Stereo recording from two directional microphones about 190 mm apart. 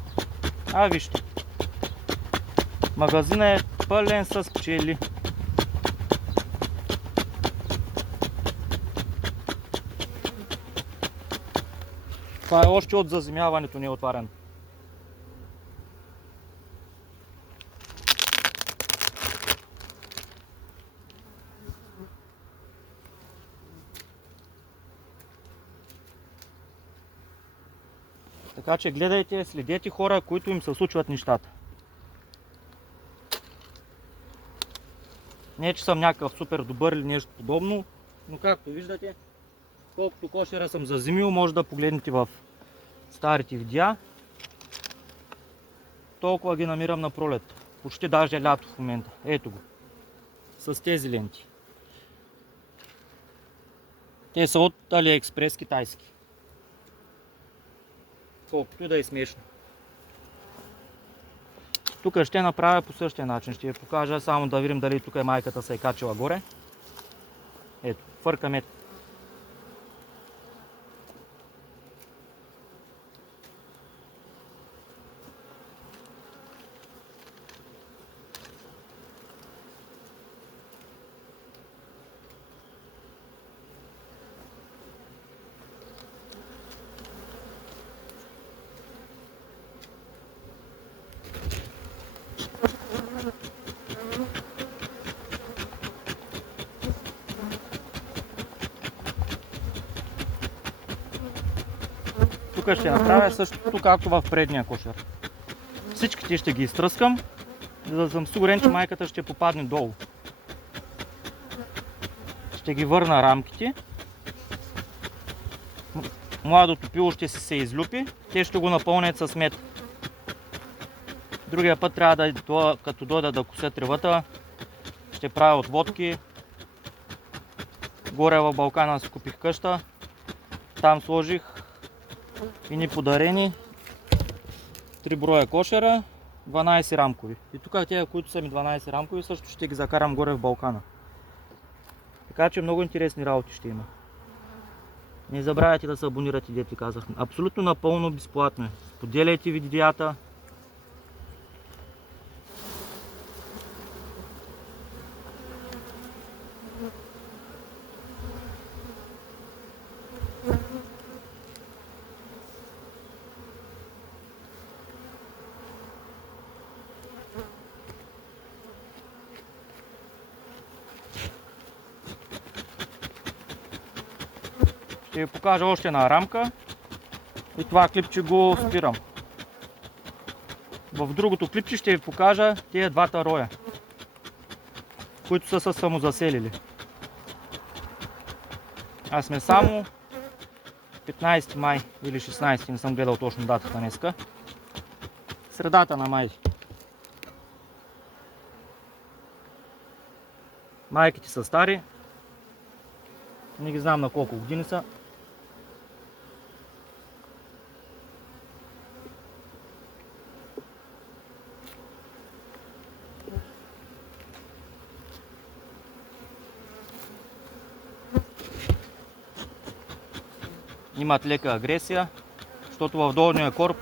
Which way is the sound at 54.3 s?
35° right (ahead or behind).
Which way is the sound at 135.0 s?
30° right (ahead or behind).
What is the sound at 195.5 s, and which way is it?
Speech, 15° right (ahead or behind).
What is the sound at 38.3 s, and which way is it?
Speech, 60° right (ahead or behind).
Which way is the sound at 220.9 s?
Centre (ahead or behind).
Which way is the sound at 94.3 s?
5° right (ahead or behind).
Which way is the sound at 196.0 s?
30° right (ahead or behind).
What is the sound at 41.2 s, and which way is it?
Speech, 25° right (ahead or behind).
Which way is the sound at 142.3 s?
10° right (ahead or behind).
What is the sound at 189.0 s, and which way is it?
Speech, 5° right (ahead or behind).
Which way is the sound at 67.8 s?
15° right (ahead or behind).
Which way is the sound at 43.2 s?
5° left (ahead or behind).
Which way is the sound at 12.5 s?
25° right (ahead or behind).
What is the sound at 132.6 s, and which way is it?
Speech, 5° right (ahead or behind).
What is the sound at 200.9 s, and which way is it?
Speech, centre (ahead or behind).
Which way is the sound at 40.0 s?
75° right (ahead or behind).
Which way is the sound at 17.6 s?
5° left (ahead or behind).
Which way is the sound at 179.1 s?
Centre (ahead or behind).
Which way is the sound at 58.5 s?
65° right (ahead or behind).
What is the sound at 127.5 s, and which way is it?
Speech, centre (ahead or behind).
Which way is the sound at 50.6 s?
40° right (ahead or behind).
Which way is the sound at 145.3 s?
5° right (ahead or behind).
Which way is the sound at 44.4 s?
5° left (ahead or behind).